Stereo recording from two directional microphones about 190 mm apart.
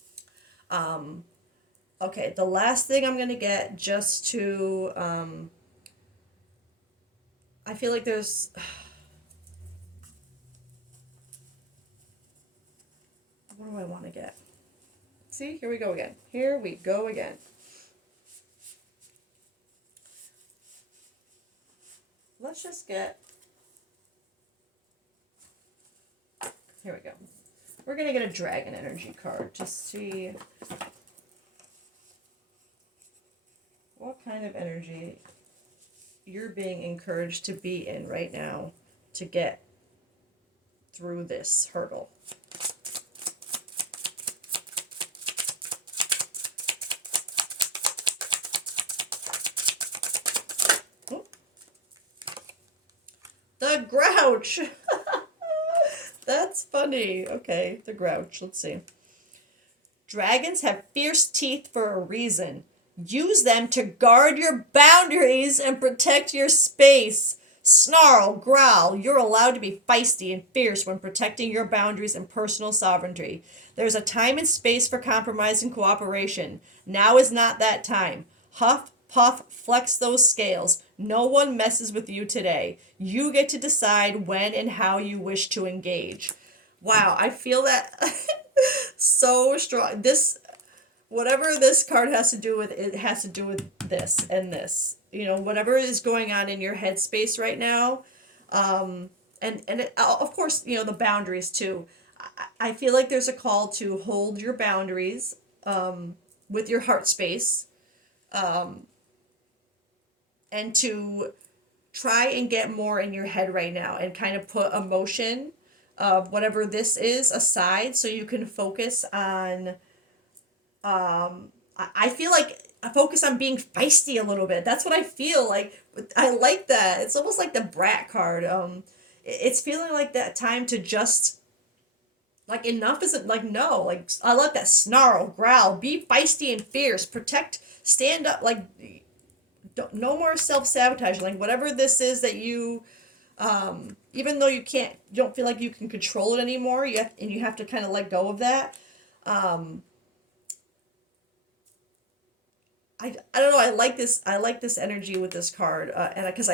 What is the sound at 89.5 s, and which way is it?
Speech, 50° right (ahead or behind).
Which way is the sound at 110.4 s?
45° right (ahead or behind).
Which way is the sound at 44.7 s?
25° right (ahead or behind).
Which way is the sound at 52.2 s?
25° right (ahead or behind).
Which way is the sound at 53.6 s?
45° right (ahead or behind).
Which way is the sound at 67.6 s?
40° right (ahead or behind).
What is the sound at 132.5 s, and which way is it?
Speech, 50° right (ahead or behind).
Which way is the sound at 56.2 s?
50° right (ahead or behind).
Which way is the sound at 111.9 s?
50° right (ahead or behind).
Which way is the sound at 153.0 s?
50° right (ahead or behind).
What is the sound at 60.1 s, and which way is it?
Speech, 40° right (ahead or behind).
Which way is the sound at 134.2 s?
50° right (ahead or behind).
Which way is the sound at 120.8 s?
50° right (ahead or behind).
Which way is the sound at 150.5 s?
45° right (ahead or behind).